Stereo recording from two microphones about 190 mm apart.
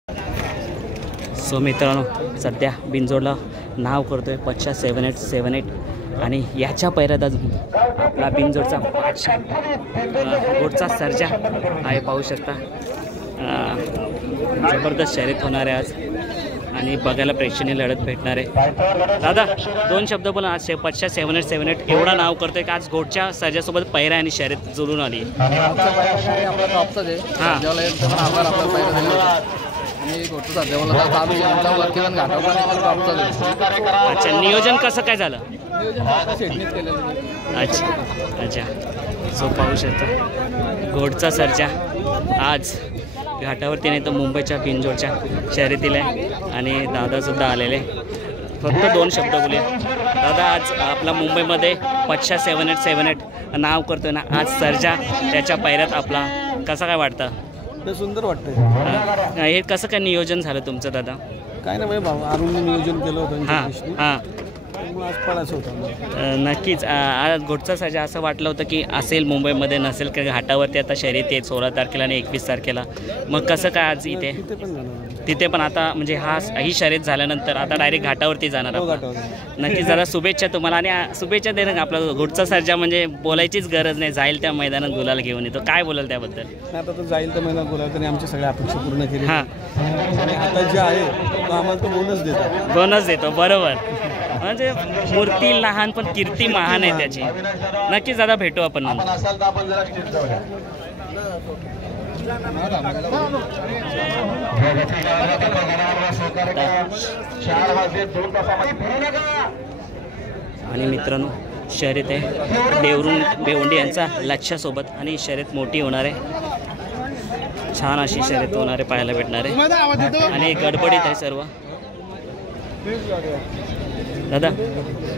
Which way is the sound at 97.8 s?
5° left (ahead or behind).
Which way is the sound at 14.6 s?
60° left (ahead or behind).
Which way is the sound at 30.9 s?
25° left (ahead or behind).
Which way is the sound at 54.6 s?
Centre (ahead or behind).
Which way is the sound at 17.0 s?
Centre (ahead or behind).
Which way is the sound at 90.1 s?
30° left (ahead or behind).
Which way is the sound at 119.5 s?
65° left (ahead or behind).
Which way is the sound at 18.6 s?
45° left (ahead or behind).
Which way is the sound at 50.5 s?
40° left (ahead or behind).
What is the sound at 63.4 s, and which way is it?
Speech, centre (ahead or behind).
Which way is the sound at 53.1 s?
10° left (ahead or behind).